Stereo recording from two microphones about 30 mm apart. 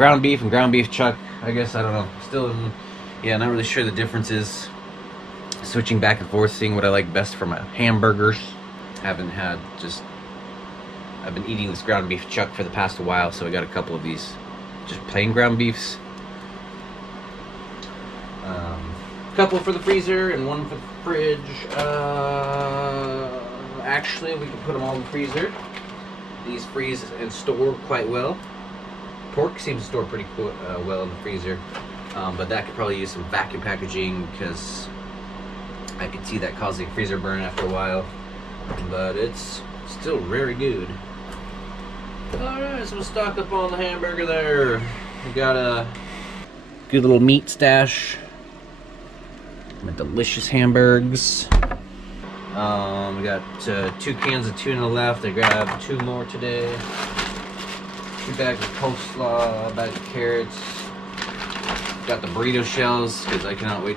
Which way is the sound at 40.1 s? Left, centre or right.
Left.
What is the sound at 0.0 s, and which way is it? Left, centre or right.
Speech, left.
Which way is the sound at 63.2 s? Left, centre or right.
Left.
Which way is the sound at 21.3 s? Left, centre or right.
Left.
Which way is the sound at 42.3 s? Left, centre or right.
Left.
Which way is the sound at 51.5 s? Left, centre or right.
Left.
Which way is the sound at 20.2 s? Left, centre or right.
Left.